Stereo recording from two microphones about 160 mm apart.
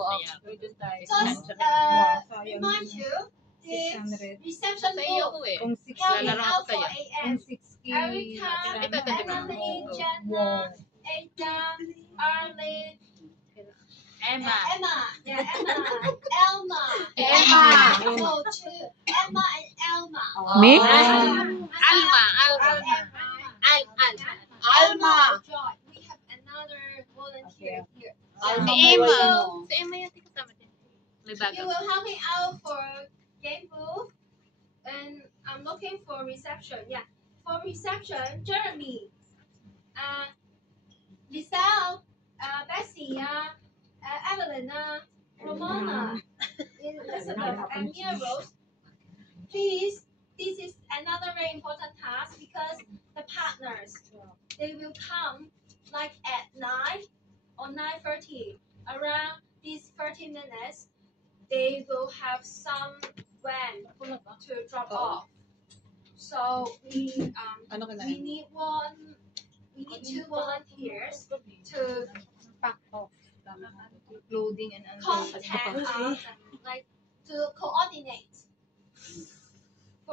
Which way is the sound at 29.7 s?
15° left (ahead or behind).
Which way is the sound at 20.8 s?
30° right (ahead or behind).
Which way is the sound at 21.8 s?
10° left (ahead or behind).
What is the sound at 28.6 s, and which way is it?
A woman's voice, centre (ahead or behind).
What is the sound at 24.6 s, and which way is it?
A woman's voice, 25° right (ahead or behind).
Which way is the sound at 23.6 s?
90° right.